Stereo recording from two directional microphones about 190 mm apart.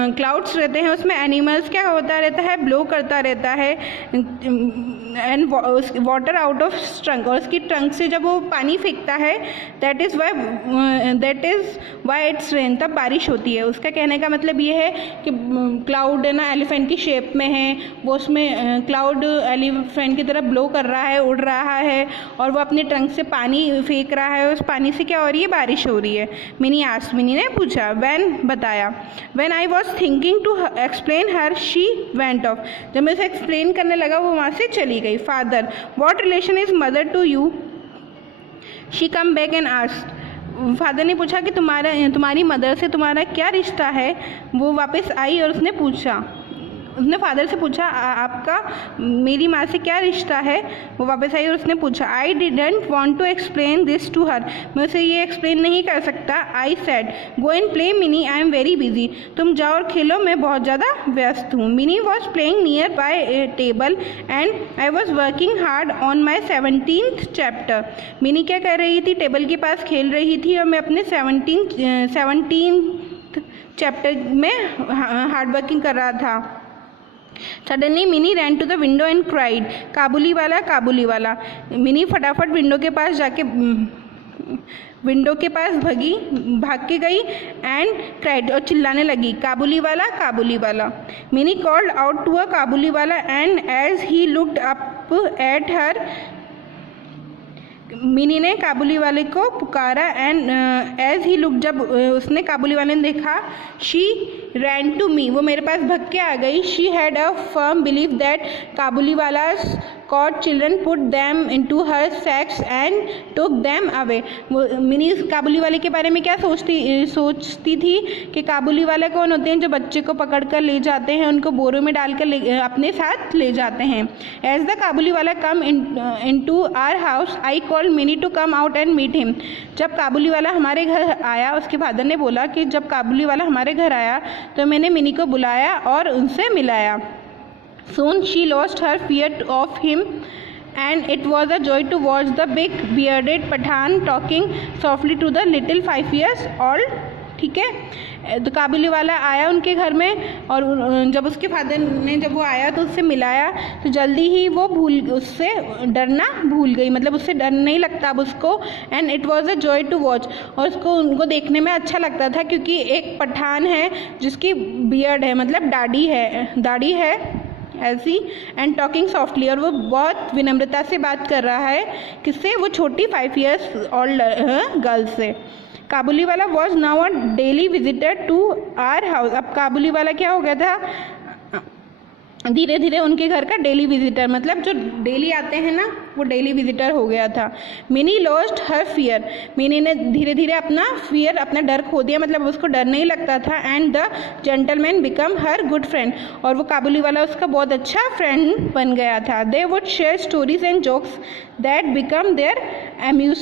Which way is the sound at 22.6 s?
35° right (ahead or behind).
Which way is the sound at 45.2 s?
45° right (ahead or behind).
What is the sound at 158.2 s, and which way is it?
A woman's voice, 30° right (ahead or behind).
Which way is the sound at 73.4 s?
45° right (ahead or behind).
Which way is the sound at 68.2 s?
45° right (ahead or behind).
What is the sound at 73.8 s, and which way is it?
A woman's voice, 45° right (ahead or behind).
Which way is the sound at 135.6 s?
35° right (ahead or behind).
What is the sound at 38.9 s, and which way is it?
A woman's voice, 45° right (ahead or behind).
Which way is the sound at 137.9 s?
30° right (ahead or behind).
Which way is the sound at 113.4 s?
30° right (ahead or behind).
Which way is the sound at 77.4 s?
50° right (ahead or behind).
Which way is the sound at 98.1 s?
50° right (ahead or behind).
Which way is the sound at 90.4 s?
45° right (ahead or behind).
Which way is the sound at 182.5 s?
30° right (ahead or behind).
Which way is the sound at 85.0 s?
50° right (ahead or behind).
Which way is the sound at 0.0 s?
45° right (ahead or behind).